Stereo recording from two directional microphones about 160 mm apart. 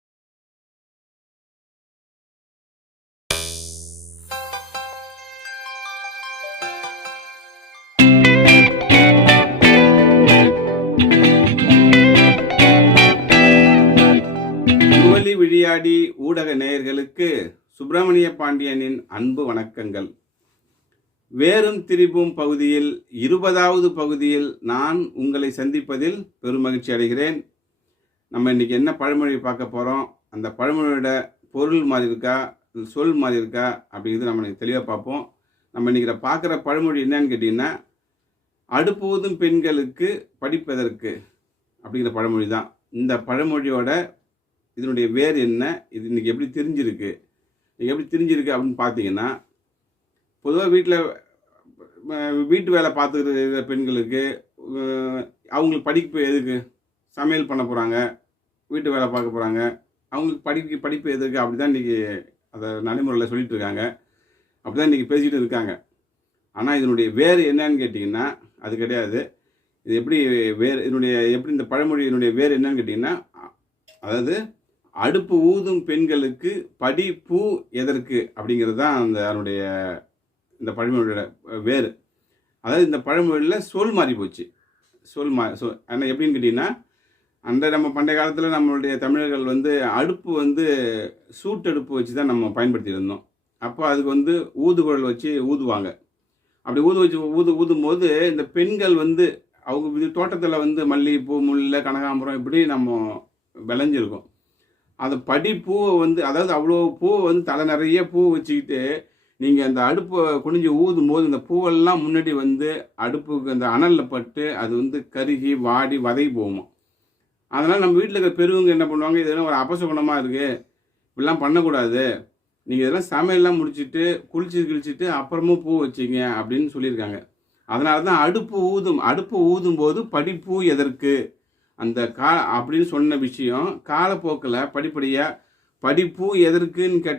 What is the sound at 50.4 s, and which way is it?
Speech, 15° left (ahead or behind).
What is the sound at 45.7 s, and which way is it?
Speech, 15° left (ahead or behind).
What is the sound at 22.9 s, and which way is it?
Speech, 15° left (ahead or behind).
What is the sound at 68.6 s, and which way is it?
Speech, 15° left (ahead or behind).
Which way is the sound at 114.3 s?
15° left (ahead or behind).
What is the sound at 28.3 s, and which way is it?
Speech, 15° left (ahead or behind).